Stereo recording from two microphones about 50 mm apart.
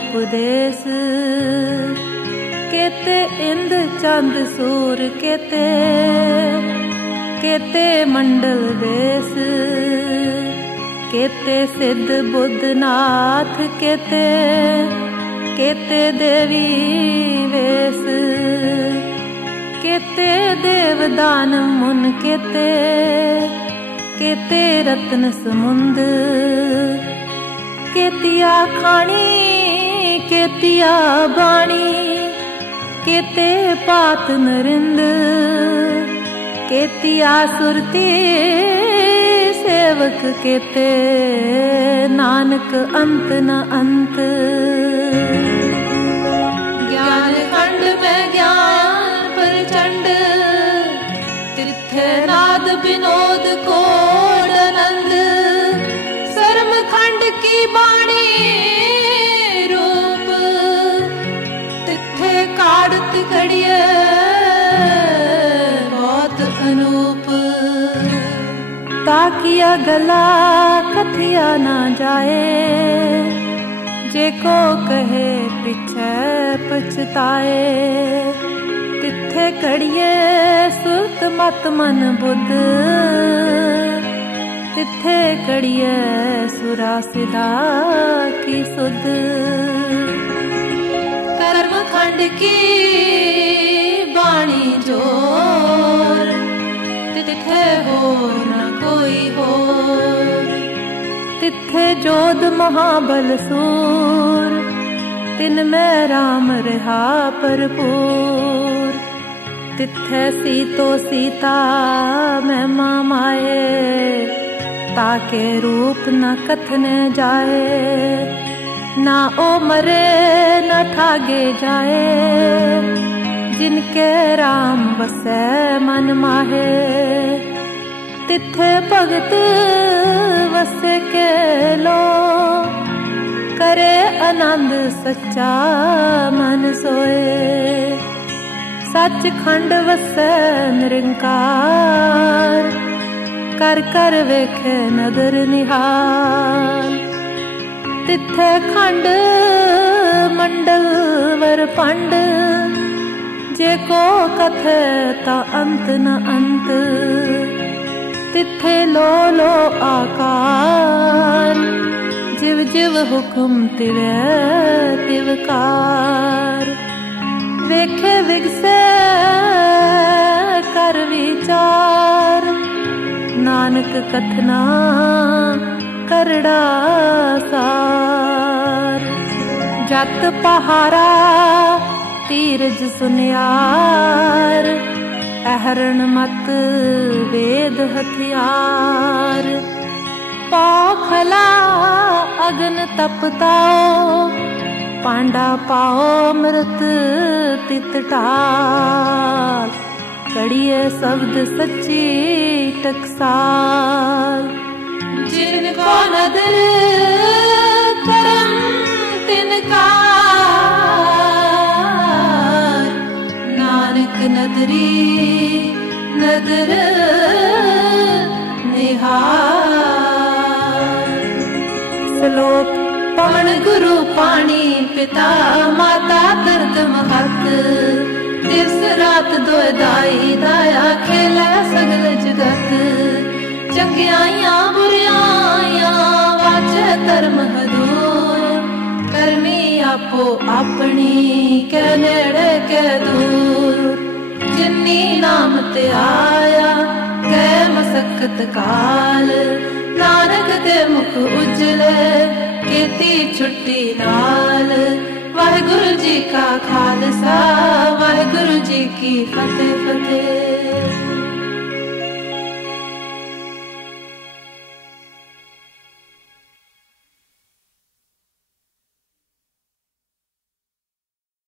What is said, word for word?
उपदेश केते इंद चंद सूर केते केते मंडल बेस केते सिद्ध बुद्धनाथ केते केते देवी वेश केते देवदान मुन केते केते रत्न समुंद केतिया खानी केतिया बाणी केते पात नरिंद केतिया सुरती सेवक केते नानक अंत न अंत। ज्ञान खंड में ज्ञान प्रचंड तिथे नाद विनोद कोड आनंद सर्म खंड की बाणी रूप तिथे काढ़त कड़िए बहुत अनूप। ताकिया गला कथिया ना जाए जेको कहे पिछे पछताए तिथे कड़िए सुरत मत मन बुद्ध तिथे कड़िए सुरा सिदा की सुध। कर्म खंड की बाणी जोर तिथे हो न कोई हो तिथे जोध महाबल सूर तिन में राम रहा भरपूर तिथे सीतो सीता में मामाए ताके रूप न कथने जाए ना ओ मरे न ठागे जाए जिनके राम बसे मन माहे तिथे भगत वसे के लो करे आनंद सच्चा मन सोए। सच खंड वसे निरंकार कर कर वेखे नदर निहाल तिथे खंड मंडल वर पंड जेको कथे ता अंत न अंत तिथे लो लो आकार जिव जिव हुक्म तिवे तिवकार वेखे विगसे कर विचार नानक कथना करड़ा सार। जत पहारा तीरज सुनियार अहरण मत वेद हथियार पौखला अग्न तपताओ पांडा पाओ मृत तितटाल कड़िए शब्द सच्ची टकसाल। जिनको नदर करम तिनका नानक नदरी नदर निहार। श्लोक पवन गुरु पानी पिता माता दर्द महत दिवस रात दो दाई दाया खेला सगल जगत चंगियाइयां बुरियाइयां वाचे धर्म हदूर करमी आपो अपनी के नेड़े के दूर जिन्नी नाम ते आया के मसक्कत काल नानक दे मुख उजले केती छुट्टी नाल। वाहिगुरु जी का खालसा वाहिगुरु जी की फतेह फतेह।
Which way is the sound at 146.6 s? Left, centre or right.
Left.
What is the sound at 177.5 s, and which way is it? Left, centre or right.
Music, left.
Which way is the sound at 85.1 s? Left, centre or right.
Left.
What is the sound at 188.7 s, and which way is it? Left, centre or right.
Music, left.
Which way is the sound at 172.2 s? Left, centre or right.
Left.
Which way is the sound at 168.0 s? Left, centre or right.
Left.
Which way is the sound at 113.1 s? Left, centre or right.
Left.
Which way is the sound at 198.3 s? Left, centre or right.
Left.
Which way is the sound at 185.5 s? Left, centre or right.
Left.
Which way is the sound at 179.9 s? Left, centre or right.
Left.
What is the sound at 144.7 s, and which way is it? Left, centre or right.
Music, left.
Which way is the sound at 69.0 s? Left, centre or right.
Left.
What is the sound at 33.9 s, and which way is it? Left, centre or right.
Music, left.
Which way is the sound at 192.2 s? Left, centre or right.
Left.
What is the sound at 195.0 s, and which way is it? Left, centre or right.
Music, left.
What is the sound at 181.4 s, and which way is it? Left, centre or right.
Music, left.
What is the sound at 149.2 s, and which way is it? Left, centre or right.
Music, left.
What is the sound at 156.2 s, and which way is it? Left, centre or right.
Music, left.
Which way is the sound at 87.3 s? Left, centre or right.
Left.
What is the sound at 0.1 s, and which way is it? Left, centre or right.
Music, left.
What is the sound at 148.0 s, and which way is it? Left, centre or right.
Music, left.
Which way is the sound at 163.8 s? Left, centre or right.
Left.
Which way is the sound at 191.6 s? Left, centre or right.
Left.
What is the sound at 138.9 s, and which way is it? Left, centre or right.
Music, left.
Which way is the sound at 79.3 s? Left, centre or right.
Left.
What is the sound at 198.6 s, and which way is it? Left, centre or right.
Music, left.